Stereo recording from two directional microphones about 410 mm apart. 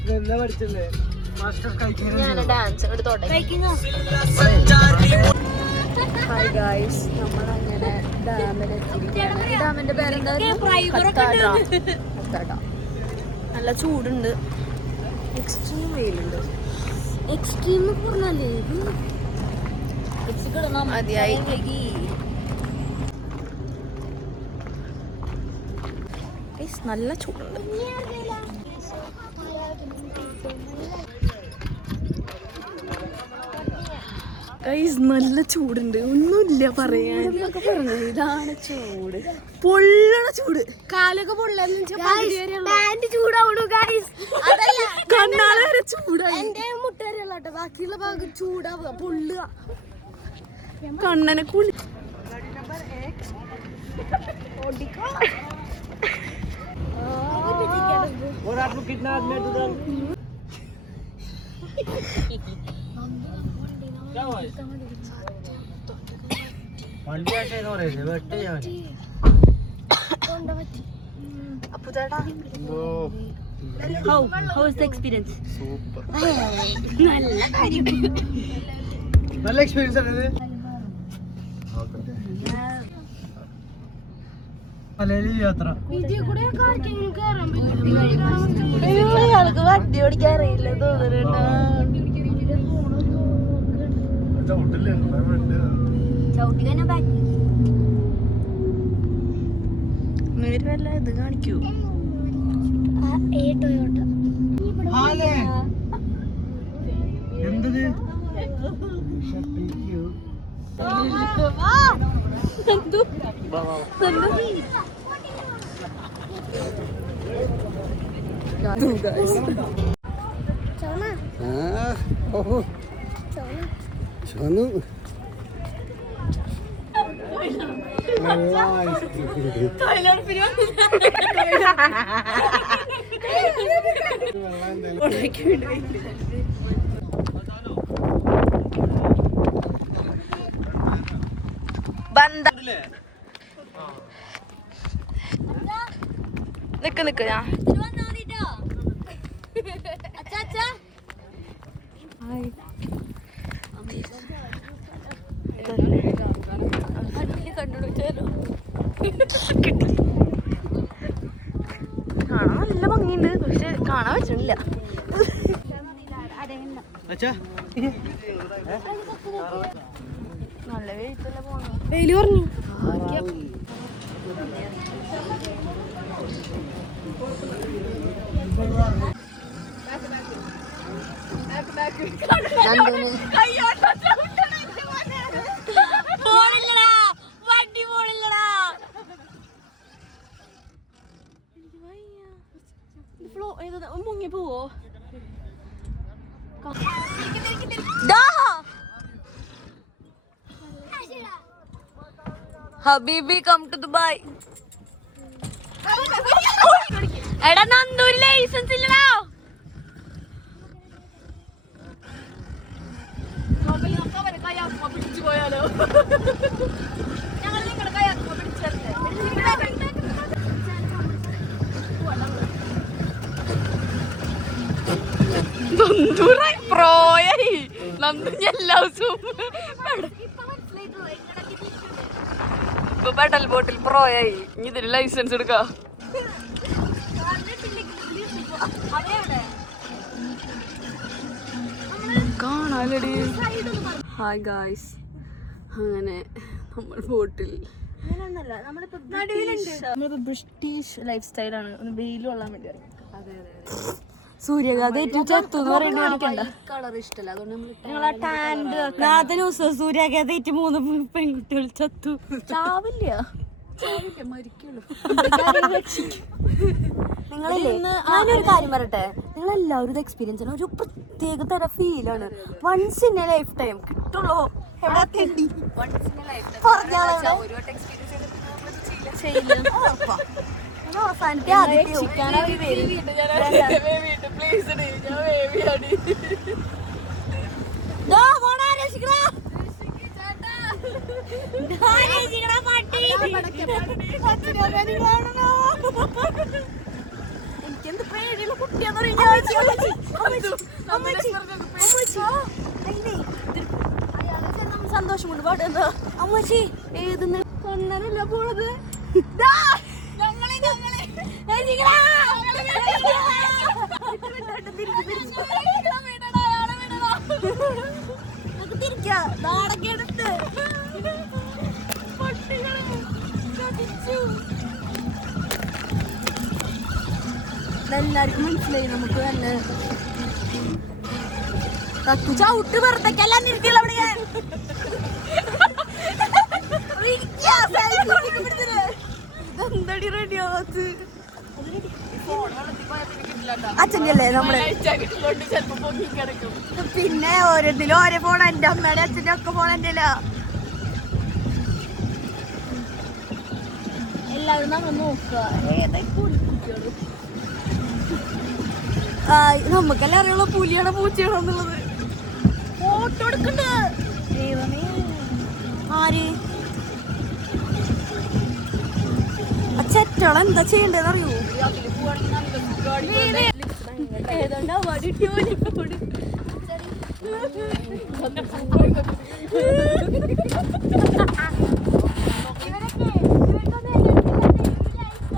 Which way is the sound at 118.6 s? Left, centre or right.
Centre.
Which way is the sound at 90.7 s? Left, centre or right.
Centre.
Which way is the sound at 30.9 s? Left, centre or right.
Centre.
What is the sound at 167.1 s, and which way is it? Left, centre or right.
Speech, left.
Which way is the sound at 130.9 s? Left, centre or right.
Centre.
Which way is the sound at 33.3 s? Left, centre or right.
Left.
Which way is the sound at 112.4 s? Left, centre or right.
Centre.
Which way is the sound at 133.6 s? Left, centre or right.
Centre.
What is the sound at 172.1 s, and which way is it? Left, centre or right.
Speech, centre.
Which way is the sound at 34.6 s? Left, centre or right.
Centre.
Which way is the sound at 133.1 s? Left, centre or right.
Left.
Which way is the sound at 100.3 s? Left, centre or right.
Centre.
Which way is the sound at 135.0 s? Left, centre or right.
Left.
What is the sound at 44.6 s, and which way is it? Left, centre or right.
A woman's voice, centre.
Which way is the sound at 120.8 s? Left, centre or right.
Centre.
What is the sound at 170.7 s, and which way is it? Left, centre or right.
Speech, centre.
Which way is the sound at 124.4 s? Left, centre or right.
Centre.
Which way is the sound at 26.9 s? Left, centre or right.
Centre.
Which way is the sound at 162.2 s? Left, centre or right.
Centre.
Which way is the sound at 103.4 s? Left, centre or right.
Centre.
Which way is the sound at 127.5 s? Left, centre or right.
Centre.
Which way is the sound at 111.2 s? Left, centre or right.
Centre.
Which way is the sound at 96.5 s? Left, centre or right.
Centre.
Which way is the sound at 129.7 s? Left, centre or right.
Centre.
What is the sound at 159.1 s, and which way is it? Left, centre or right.
Run, centre.